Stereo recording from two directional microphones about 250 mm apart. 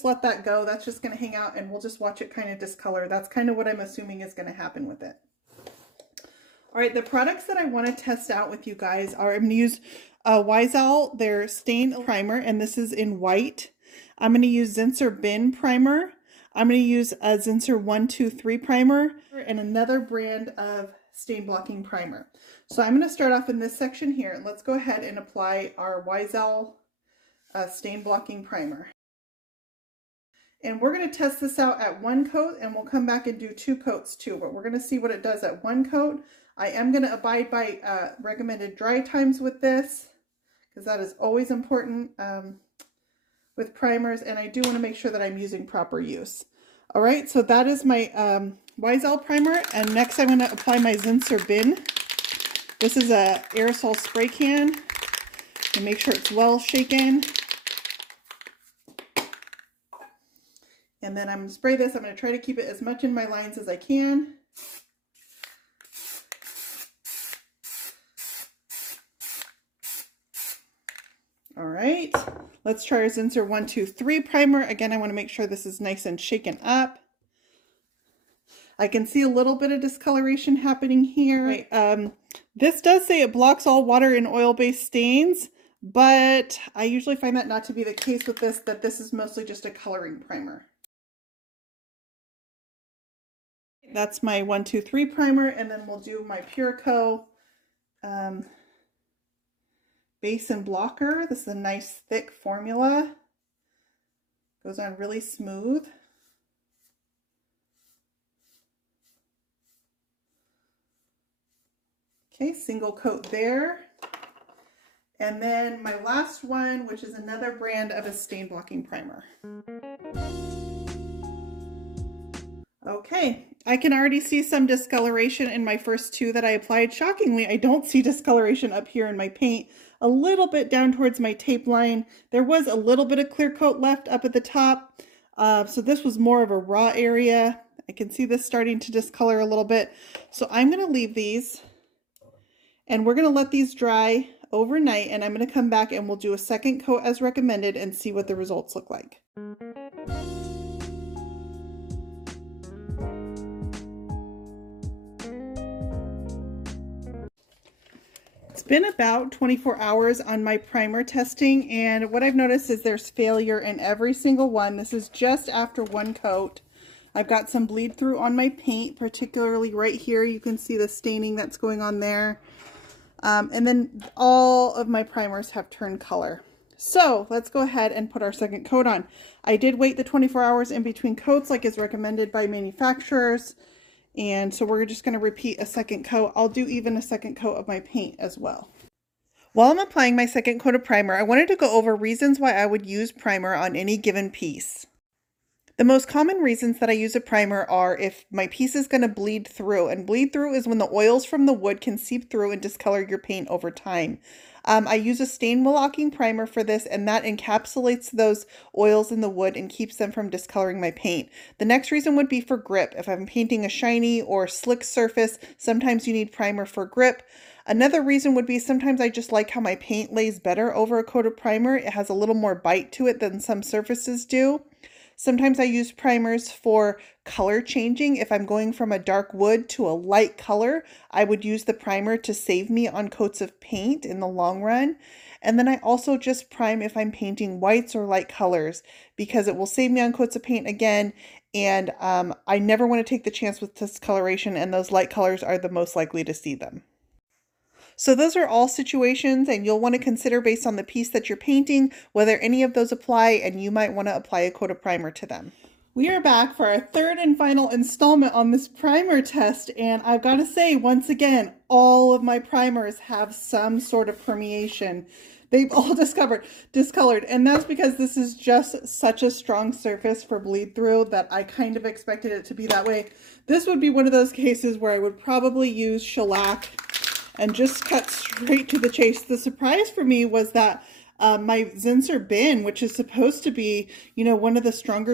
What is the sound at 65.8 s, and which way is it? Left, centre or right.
Rub, centre.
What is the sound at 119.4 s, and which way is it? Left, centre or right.
Music, centre.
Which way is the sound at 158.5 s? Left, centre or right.
Left.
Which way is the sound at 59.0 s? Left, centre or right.
Right.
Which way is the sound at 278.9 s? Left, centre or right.
Right.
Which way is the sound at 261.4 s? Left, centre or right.
Right.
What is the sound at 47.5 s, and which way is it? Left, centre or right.
Speech, right.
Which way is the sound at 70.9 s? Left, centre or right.
Centre.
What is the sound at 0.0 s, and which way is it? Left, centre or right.
Speech, right.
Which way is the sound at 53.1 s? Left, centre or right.
Right.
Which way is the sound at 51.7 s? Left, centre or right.
Right.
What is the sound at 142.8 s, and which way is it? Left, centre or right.
Speech, right.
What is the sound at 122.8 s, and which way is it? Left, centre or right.
Speech, right.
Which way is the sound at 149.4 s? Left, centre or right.
Centre.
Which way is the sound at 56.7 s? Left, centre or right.
Right.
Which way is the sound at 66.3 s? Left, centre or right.
Centre.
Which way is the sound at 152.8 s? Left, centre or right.
Centre.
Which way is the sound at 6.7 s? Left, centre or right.
Right.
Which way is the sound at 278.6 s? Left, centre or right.
Right.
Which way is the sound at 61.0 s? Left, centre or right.
Right.